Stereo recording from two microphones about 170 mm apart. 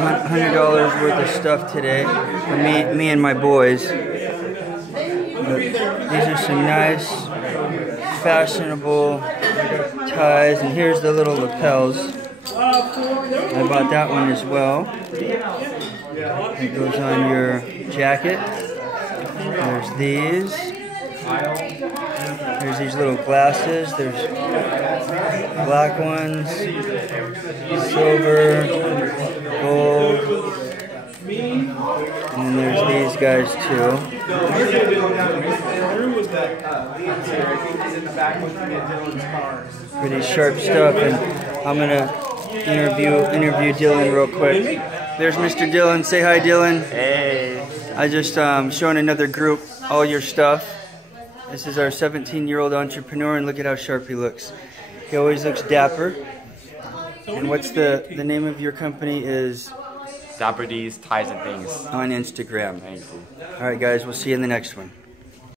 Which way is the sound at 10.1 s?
10° right (ahead or behind).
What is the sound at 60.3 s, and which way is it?
Speech, centre (ahead or behind).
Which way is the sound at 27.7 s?
Centre (ahead or behind).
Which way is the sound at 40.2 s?
5° right (ahead or behind).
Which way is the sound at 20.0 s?
Centre (ahead or behind).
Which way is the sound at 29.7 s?
Centre (ahead or behind).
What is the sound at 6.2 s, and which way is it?
A man's voice, centre (ahead or behind).